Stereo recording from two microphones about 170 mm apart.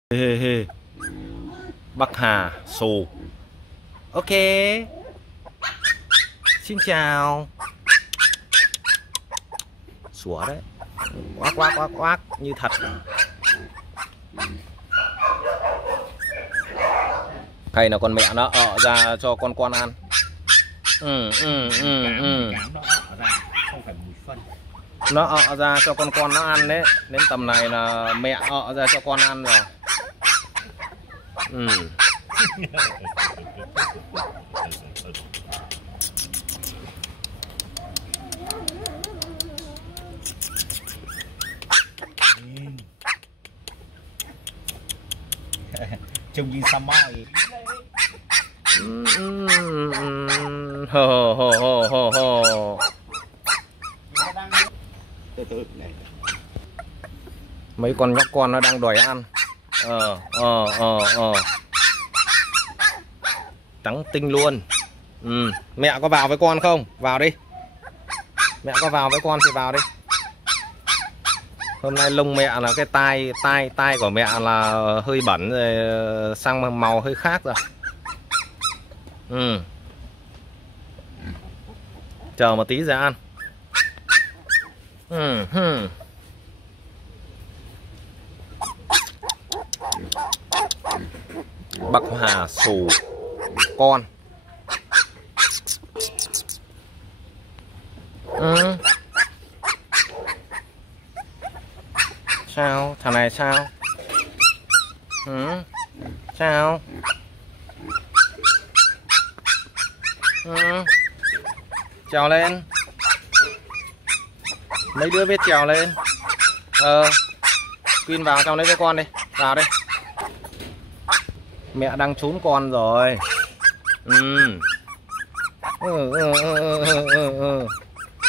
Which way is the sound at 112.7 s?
75° right (ahead or behind).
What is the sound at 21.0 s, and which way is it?
Speech, 30° right (ahead or behind).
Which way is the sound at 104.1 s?
45° right (ahead or behind).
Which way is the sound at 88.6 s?
35° right (ahead or behind).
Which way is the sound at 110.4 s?
Centre (ahead or behind).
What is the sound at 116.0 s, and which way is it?
Honk, 75° right (ahead or behind).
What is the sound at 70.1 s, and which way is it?
Squeak, 25° left (ahead or behind).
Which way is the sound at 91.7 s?
25° right (ahead or behind).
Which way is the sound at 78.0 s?
25° right (ahead or behind).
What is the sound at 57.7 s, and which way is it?
Speech, 10° right (ahead or behind).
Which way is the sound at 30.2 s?
45° right (ahead or behind).